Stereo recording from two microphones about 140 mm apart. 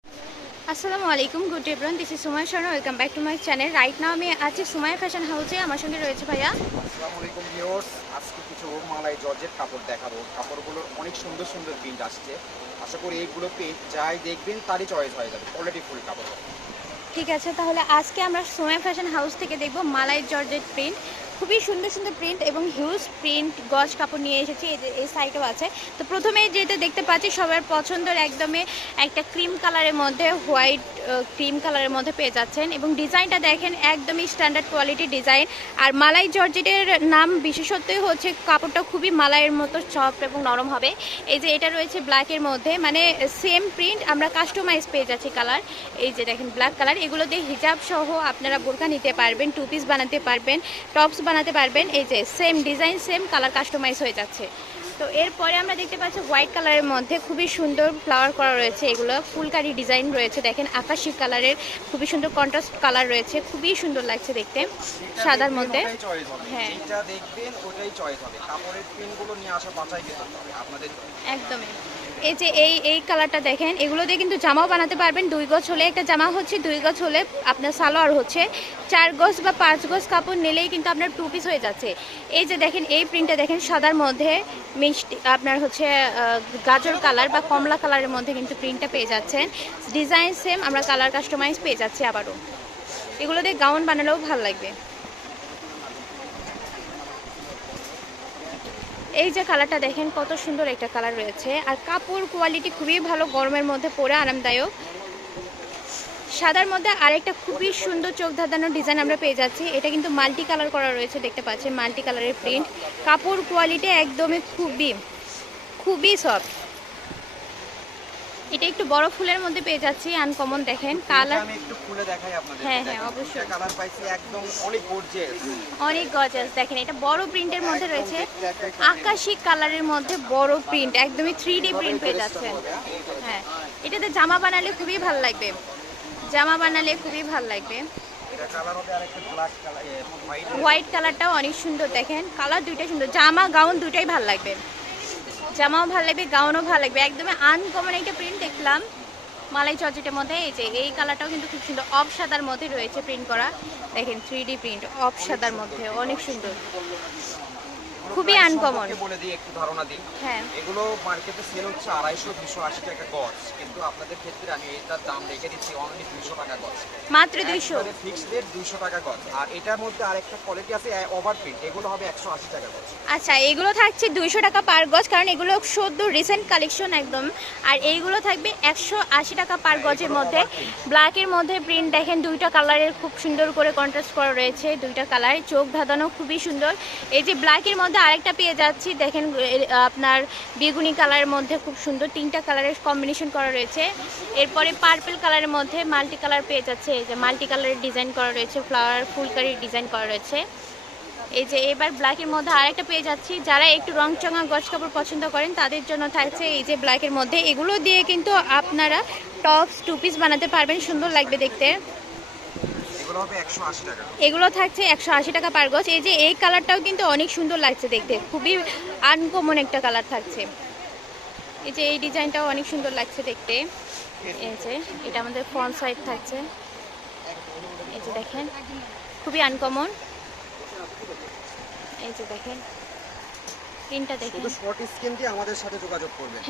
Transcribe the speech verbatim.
আসসালামু আলাইকুম, good everyone, this is Sumaiya Sharma, welcome back to my channel. Right now আমি আছি সুমাইয়া ফ্যাশন হাউসে, আমার সঙ্গে রয়েছে ভাইয়া। আসসালামু আলাইকুম ভিউয়ার্স, আজকে কিছু মালাই জর্জেট কাপড় দেখাবো। কাপড়গুলোর অনেক সুন্দর সুন্দর প্রিন্ট আসছে, আশা করি এইগুলো প্রিন্ট যাই দেখবেন তারই চয়েস হয়ে যাবে, কোয়ালিটি ফুল কাপড়। ঠিক আছে, তাহলে আজকে আমরা সুমাইয়া ফ্যাশন হাউস থেকে দেখব মালাই জর্জেট প্রিন্ট। খুবই সুন্দর সুন্দর প্রিন্ট এবং হিউজ প্রিন্ট গজ কাপড় নিয়ে এসেছি, এই সাইডেও আছে। তো প্রথমেই যেটা দেখতে পাচ্ছি সবার পছন্দের একদমই একটা ক্রিম কালারের মধ্যে, হোয়াইট ক্রিম কালারের মধ্যে পেয়ে যাচ্ছেন এবং ডিজাইনটা দেখেন একদমই স্ট্যান্ডার্ড কোয়ালিটির ডিজাইন। আর মালাই জর্জেটের নাম বিশেষত্বই হচ্ছে কাপড়টা খুবই মালাইয়ের মতো সফট এবং নরম হবে। এই যে এটা রয়েছে ব্ল্যাকের মধ্যে, মানে সেম প্রিন্ট আমরা কাস্টমাইজ পেয়ে যাচ্ছি কালার। এই যে দেখেন ব্ল্যাক কালার, এগুলো দিয়ে হিজাব সহ আপনারা বোরকা নিতে পারবেন, টু পিস বানাতে পারবেন, টপস বানাতে পারবেন। এই যে same design, same colour customise হয়ে যাচ্ছে। তো এরপরে আমরা দেখতে পাচ্ছি হোয়াইট কালারের মধ্যে খুবই সুন্দর ফ্লাওয়ার করা রয়েছে, এগুলো ফুলকারি ডিজাইন রয়েছে। দেখেন আকাশি কালারের খুবই সুন্দর কন্ট্রাস্ট কালার রয়েছে, খুবই সুন্দর লাগছে দেখতে সাদার মধ্যে। হ্যাঁ, এটা দেখবেন ওটাই চয়েস হবে, কাপড়ের প্রিন্টগুলো নিয়ে আসা বাছাই করতে হবে আপনাদের একদমই। এই যে এই এই কালারটা দেখেন, এগুলো দিয়ে কিন্তু জামাও বানাতে পারবেন। দুই গজ হলে একটা জামা হচ্ছে, দুই গজ হলে আপনার সালোয়ার হচ্ছে, চার গজ বা পাঁচ গজ কাপড় নিলেই কিন্তু আপনার টু পিস হয়ে যাচ্ছে। এই যে দেখেন এই প্রিন্টটা দেখেন সাদার মধ্যে মিষ্টি আপনার হচ্ছে গাজর কালার বা কমলা কালারের মধ্যে কিন্তু প্রিন্টটা পেয়ে যাচ্ছেন। ডিজাইন সেম, আমরা কালার কাস্টমাইজ পেয়ে যাচ্ছি আবারও। এগুলো দিয়ে গাউন বানালেও ভালো লাগবে। এই যে কালারটা দেখেন কত সুন্দর একটা কালার রয়েছে, আর কাপড় কোয়ালিটি খুবই ভালো, গরমের মধ্যে পরে আরামদায়ক। সাদার মধ্যে আরেকটা খুবই সুন্দর চোখ ধাঁধানো ডিজাইন আমরা পেয়ে যাচ্ছি। এটা কিন্তু মাল্টি কালার করা রয়েছে, দেখতে পাচ্ছেন মাল্টি কালারের প্রিন্ট। কাপড় কোয়ালিটি একদমই খুবই খুবই সফট। এটা একটু বড় ফুলের মধ্যে পেয়ে যাচ্ছি, আনকমন দেখেন কালার। আমি একটু খুলে দেখাই আপনাদের। হ্যাঁ হ্যাঁ অবশ্যই, কালার পাইছি একদম অনেক গর্জিয়াস, অনেক গর্জিয়াস। দেখেন এটা বড় প্রিন্টের মধ্যে রয়েছে, আকাশী কালারের মধ্যে বড় প্রিন্ট, একদমই থ্রি ডি প্রিন্ট পেয়ে যাচ্ছে। হ্যাঁ, এটাতে জামা বানালে খুবই ভালো লাগবে, জামা বানালে খুবই ভালো লাগবে। এটা কালার হবে আরেকটা ব্ল্যাক কালার, হোয়াইট কালারটাও অনেক সুন্দর। দেখেন কালার দুইটা সুন্দর, জামা গাউন দুইটাই ভালো লাগবে, জামাও ভালো লাগবে গাউনও ভালো লাগবে। একদমই আনকমন একটা প্রিন্ট দেখলাম মালাই জর্জেটের মধ্যে। এই যে এই কালারটাও কিন্তু খুব সুন্দর, অফ সাদার মধ্যে রয়েছে প্রিন্ট করা। দেখেন থ্রি ডি প্রিন্ট অফ সাদার মধ্যে, অনেক সুন্দর, খুবই আনকমন। বলে দিই একটু ধারণা দিই। হ্যাঁ, এগুলো মার্কেটে সেল হচ্ছে আড়াইশো দুশো আশি টাকা গজ, কিন্তু আপনাদের ক্ষেত্রে আমি এটার দাম রেখে দিচ্ছি অনলি দুইশো টাকা গজ, মাত্র দুইশো, ফিক্সড রেট দুইশো টাকা গজ। আর এটার মধ্যে আরেকটা কোয়ালিটি আছে ওভার প্রিন্ট, এগুলো হবে একশো আশি টাকা গজ। আচ্ছা, এগুলো থাকছে দুইশো টাকা পার গজ, কারণ এগুলো সদ্য রিসেন্ট কালেকশন একদম। আর এইগুলো থাকবে একশো আশি টাকা পার গজের মধ্যে। ব্ল্যাকের মধ্যে প্রিন্ট দেখেন, দুইটা কালারের খুব সুন্দর করে কন্ট্রাস্ট করা রয়েছে, দুইটা কালার চোখ ধাঁধানো খুবই সুন্দর। এই যে ব্ল্যাকের মধ্যে আরেকটা পেয়ে যাচ্ছি, দেখেন আপনার বেগুনি কালারের মধ্যে খুব সুন্দর, তিনটা কালারের কম্বিনেশন করা রয়েছে। এরপরে পার্পল কালারের মধ্যে মাল্টি কালার পেয়ে যাচ্ছে, এই যে মাল্টি কালারের ডিজাইন করা রয়েছে, ফ্লাওয়ার ফুলকারির ডিজাইন করা রয়েছে। এই যে এবার ব্ল্যাকের মধ্যে আরেকটা পেয়ে যাচ্ছি, যারা একটু রংচঙা গজ কাপড় পছন্দ করেন তাদের জন্য থাকছে এই যে ব্ল্যাকের মধ্যে। এগুলো দিয়ে কিন্তু আপনারা টপস টু পিস বানাতে পারবেন, সুন্দর লাগবে দেখতে। এগুলো থাকছে একশো আশি টাকা পার গজ। এই যে এই কালারটাও কিন্তু অনেক সুন্দর লাগছে দেখতে, খুবই আনকমন একটা কালার থাকছে। এই যে এই ডিজাইনটাও অনেক সুন্দর লাগছে দেখতে। এই যে এটা আমাদের ফ্রন্ট সাইড থাকছে, এই যে দেখেন খুবই আনকমন। এই যে দেখেন প্রিন্টটা দেখেন, শর্ট স্ক্রিন দিয়ে আমাদের সাথে যোগাযোগ করবেন।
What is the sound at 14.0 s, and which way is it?
Speech, centre (ahead or behind).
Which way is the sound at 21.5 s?
15° left (ahead or behind).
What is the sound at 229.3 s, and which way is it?
A woman's voice, 5° left (ahead or behind).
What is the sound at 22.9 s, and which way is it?
Speech, 5° left (ahead or behind).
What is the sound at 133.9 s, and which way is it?
Speech, 10° left (ahead or behind).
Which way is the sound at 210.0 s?
Centre (ahead or behind).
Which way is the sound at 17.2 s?
Centre (ahead or behind).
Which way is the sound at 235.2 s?
25° left (ahead or behind).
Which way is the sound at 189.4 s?
5° left (ahead or behind).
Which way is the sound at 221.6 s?
Centre (ahead or behind).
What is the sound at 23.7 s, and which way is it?
Speech, 10° left (ahead or behind).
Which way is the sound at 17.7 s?
15° left (ahead or behind).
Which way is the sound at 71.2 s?
Centre (ahead or behind).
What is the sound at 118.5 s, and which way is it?
Speech, 5° left (ahead or behind).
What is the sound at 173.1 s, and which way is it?
A woman's voice, centre (ahead or behind).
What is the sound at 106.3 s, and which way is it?
Speech, 5° left (ahead or behind).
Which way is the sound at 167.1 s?
Centre (ahead or behind).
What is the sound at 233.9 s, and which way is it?
A woman's voice, centre (ahead or behind).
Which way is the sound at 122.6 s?
Centre (ahead or behind).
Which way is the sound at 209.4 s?
15° right (ahead or behind).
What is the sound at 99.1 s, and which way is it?
Speech, 5° left (ahead or behind).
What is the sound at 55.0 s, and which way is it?
Speech, 15° left (ahead or behind).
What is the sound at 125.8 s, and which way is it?
Speech, 5° left (ahead or behind).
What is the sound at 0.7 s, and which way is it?
Speech, centre (ahead or behind).